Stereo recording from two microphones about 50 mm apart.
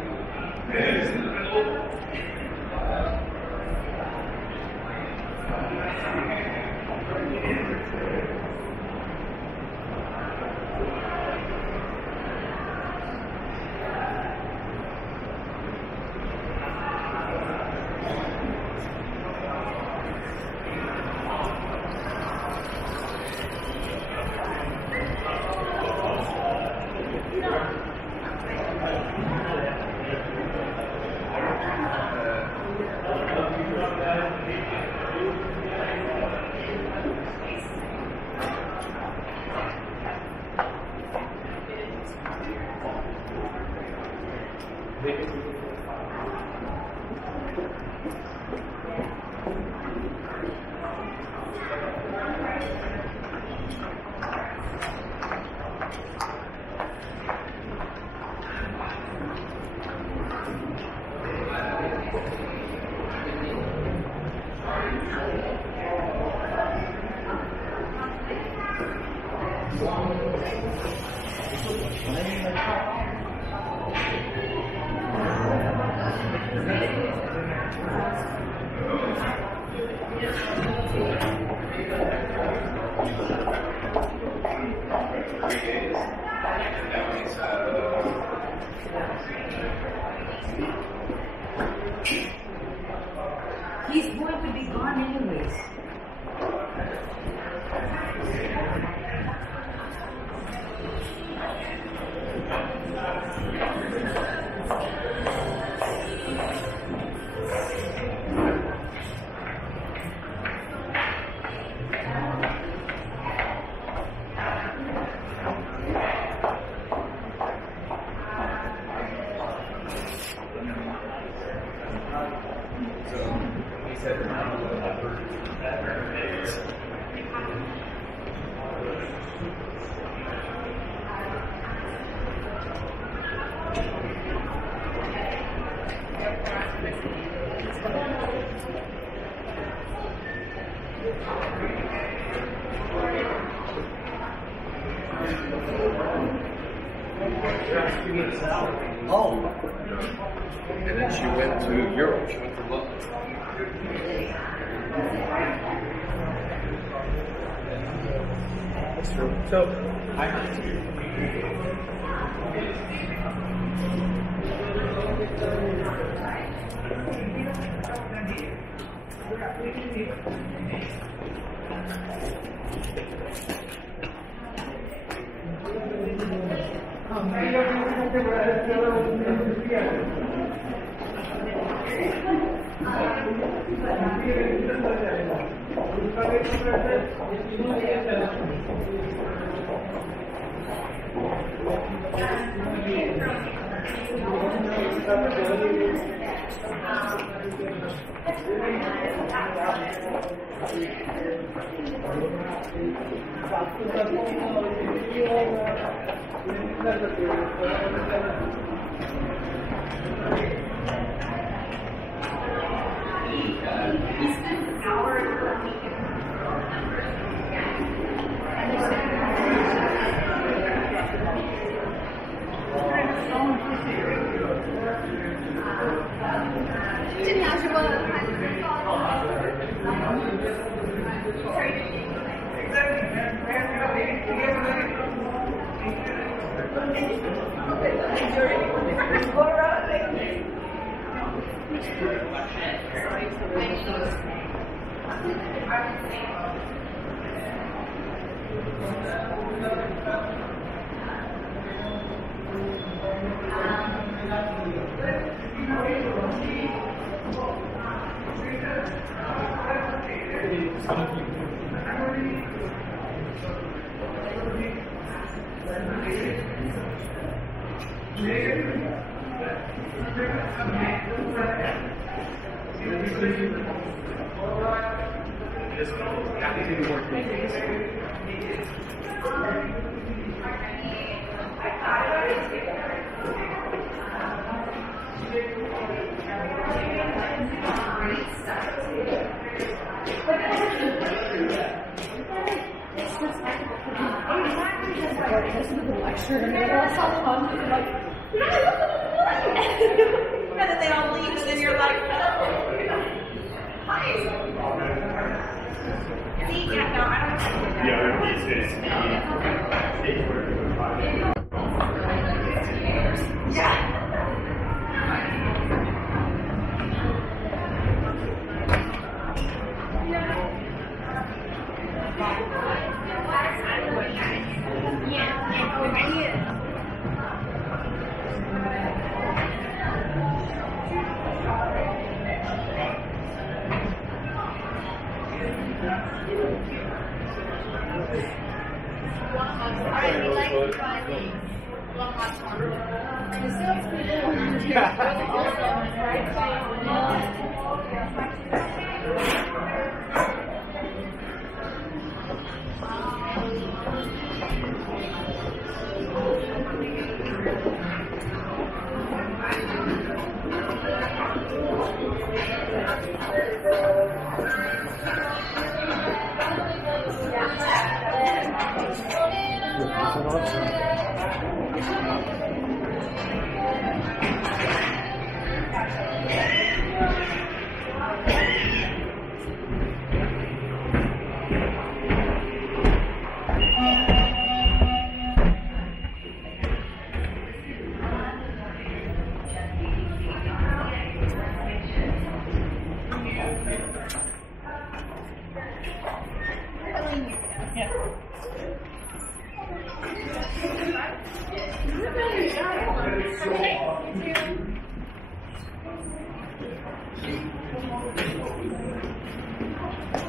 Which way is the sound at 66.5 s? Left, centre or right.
Centre.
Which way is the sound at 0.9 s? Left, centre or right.
Centre.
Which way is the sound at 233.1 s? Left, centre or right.
Centre.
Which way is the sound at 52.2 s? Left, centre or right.
Centre.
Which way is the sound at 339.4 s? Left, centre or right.
Right.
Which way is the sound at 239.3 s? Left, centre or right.
Centre.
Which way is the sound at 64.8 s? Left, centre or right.
Right.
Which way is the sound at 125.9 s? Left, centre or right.
Centre.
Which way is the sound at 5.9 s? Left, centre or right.
Centre.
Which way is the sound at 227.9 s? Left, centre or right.
Centre.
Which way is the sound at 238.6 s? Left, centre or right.
Centre.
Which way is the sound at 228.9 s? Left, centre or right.
Centre.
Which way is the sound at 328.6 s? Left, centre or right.
Centre.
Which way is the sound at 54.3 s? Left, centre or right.
Centre.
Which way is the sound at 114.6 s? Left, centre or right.
Centre.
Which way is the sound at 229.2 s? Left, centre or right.
Centre.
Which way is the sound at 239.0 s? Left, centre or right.
Right.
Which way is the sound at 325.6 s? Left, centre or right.
Right.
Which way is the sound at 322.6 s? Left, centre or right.
Right.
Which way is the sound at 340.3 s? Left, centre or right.
Right.